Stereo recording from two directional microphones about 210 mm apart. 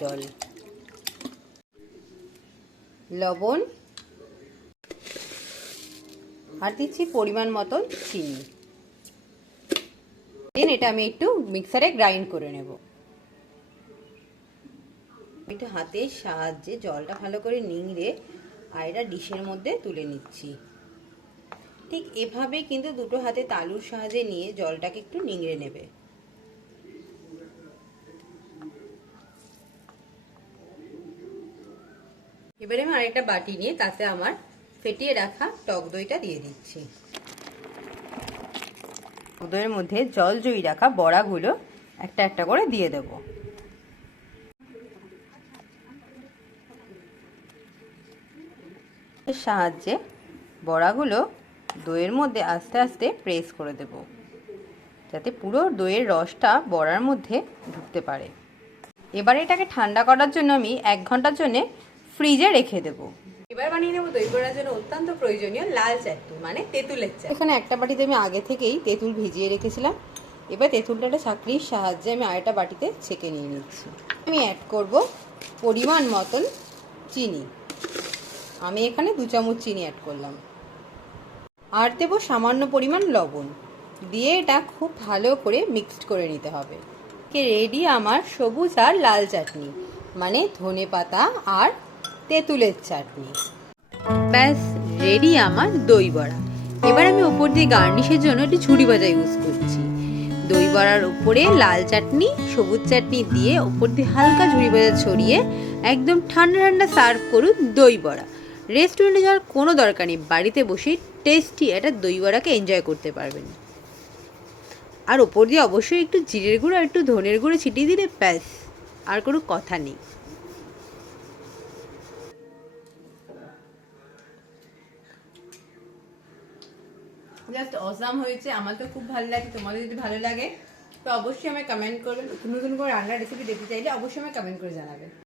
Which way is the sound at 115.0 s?
Centre (ahead or behind).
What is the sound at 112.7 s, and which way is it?
Speech, centre (ahead or behind).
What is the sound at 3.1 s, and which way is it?
A woman's voice, 15° right (ahead or behind).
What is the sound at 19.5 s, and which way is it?
A woman's voice, 45° right (ahead or behind).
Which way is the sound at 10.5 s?
10° right (ahead or behind).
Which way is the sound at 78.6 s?
25° right (ahead or behind).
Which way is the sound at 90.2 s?
15° right (ahead or behind).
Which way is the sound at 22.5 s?
45° right (ahead or behind).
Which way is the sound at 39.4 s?
10° left (ahead or behind).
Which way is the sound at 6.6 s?
15° right (ahead or behind).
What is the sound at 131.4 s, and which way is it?
A woman's voice, 10° right (ahead or behind).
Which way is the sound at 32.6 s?
45° right (ahead or behind).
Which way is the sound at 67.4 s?
15° right (ahead or behind).